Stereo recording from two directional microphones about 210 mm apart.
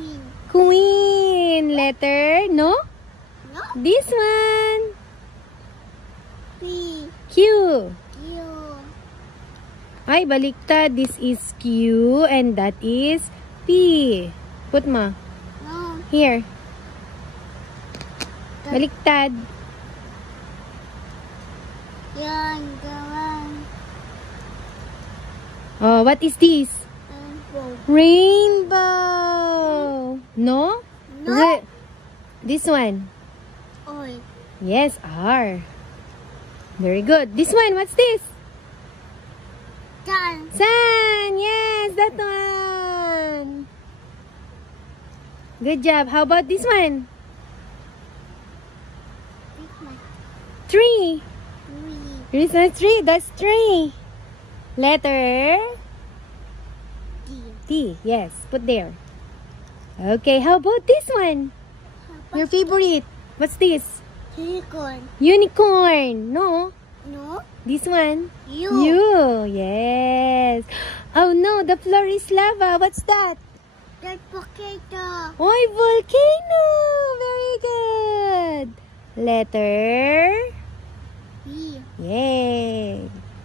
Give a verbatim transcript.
Queen. Letter, no? No. This one. P. Q. Q. Ay, baliktad. This is Q and that is P. Put ma. No. Here. The baliktad. Yan, gawan. Oh, what is this? Rainbow. Rainbow. No? No. Re this one. O. Yes, R. Very good. This one, what's this? Sun. Sun. Yes, that one. Good job. How about this one? This one. Tree. Tree. This one, tree. That's tree. Letter D. D. Yes, put there. Okay, how about this one? About your favorite. What's this? Unicorn. Unicorn. No. No. This one? You. You. Yes. Oh no, the floor is lava. What's that? That's volcano. Oh, volcano. Very good. Letter? E. Yay.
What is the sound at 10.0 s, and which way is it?
A woman's voice, 45° left (ahead or behind).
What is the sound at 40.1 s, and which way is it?
Child singing, 50° left (ahead or behind).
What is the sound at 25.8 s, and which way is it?
Speech, 45° left (ahead or behind).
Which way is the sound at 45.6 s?
35° left (ahead or behind).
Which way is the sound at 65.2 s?
45° left (ahead or behind).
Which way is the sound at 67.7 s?
35° left (ahead or behind).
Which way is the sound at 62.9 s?
45° left (ahead or behind).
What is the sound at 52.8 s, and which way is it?
Speech, 30° left (ahead or behind).